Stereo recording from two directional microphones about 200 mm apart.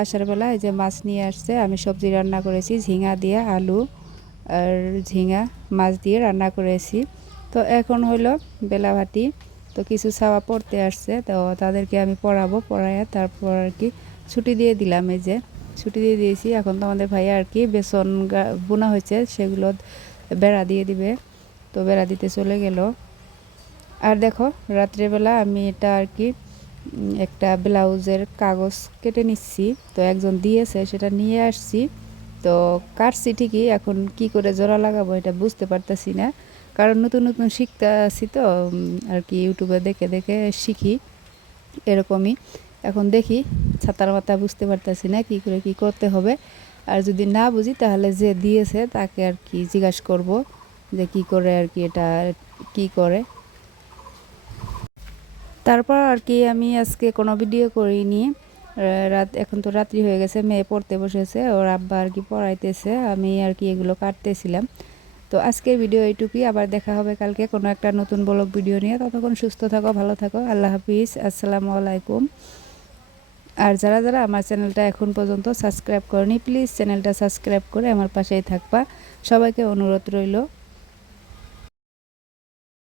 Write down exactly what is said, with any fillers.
আসার বেলা এই যে মাছ নিয়ে আসছে, আমি সবজি রান্না করেছি ঝিঙা দিয়ে, আলু আর ঝিঙা মাছ দিয়ে রান্না করেছি। তো এখন হলো বেলাভাটি, তো কিছু ছাওয়া পড়তে আসছে, তো তাদেরকে আমি পড়াবো, পড়াইয়া তারপর আর কি ছুটি দিয়ে দিলাম। এই যে ছুটি দিয়ে দিয়েছি। এখন তো আমাদের ভাইয়া আর কি বেসন বোনা হয়েছে সেগুলো বেড়া দিয়ে দিবে, তো বেড়া দিতে চলে গেল। আর দেখো রাত্রেবেলা আমি এটা আর কি একটা ব্লাউজের কাগজ কেটে নিচ্ছি, তো একজন দিয়েছে সেটা নিয়ে আসছি, তো কাটছি ঠিকই, এখন কি করে জোড়া লাগাবো এটা বুঝতে পারতেছি না, কারণ নতুন নতুন শিখতে আসি তো আর কি, ইউটিউবে দেখে দেখে শিখি এরকমই। এখন দেখি ছাতার মাথা বুঝতে পারতেছি না কি করে কি করতে হবে, আর যদি না বুঝি তাহলে যে দিয়েছে তাকে আর কি জিজ্ঞাসা করব যে কি করে আর কি এটা কি করে। তারপর আর কি আমি আজকে কোনো ভিডিও করিনি, রাত এখন তো রাত্রি হয়ে গেছে, মেয়ে পড়তে বসেছে, ওর আব্বা আর কি পড়াইতেছে, আমি আর কি এগুলো কাটতেছিলাম। তো আজকের ভিডিও এইটুকুই, আবার দেখা হবে কালকে কোনো একটা নতুন ব্লগ ভিডিও নিয়ে। ততক্ষণ সুস্থ থাকো, ভালো থাকো, আল্লাহ হাফিজ, আসসালামু আলাইকুম। আর যারা যারা আমার চ্যানেলটা এখন পর্যন্ত সাবস্ক্রাইব করেনি প্লিজ চ্যানেলটা সাবস্ক্রাইব করে আমার পাশেই থাকবা, সবাইকে অনুরোধ রইল।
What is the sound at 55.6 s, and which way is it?
A woman's voice, 40° right (ahead or behind).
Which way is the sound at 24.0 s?
35° right (ahead or behind).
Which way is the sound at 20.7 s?
35° right (ahead or behind).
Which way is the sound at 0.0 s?
35° right (ahead or behind).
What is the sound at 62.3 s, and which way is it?
Speech, 35° right (ahead or behind).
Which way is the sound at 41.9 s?
35° right (ahead or behind).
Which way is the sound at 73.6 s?
40° right (ahead or behind).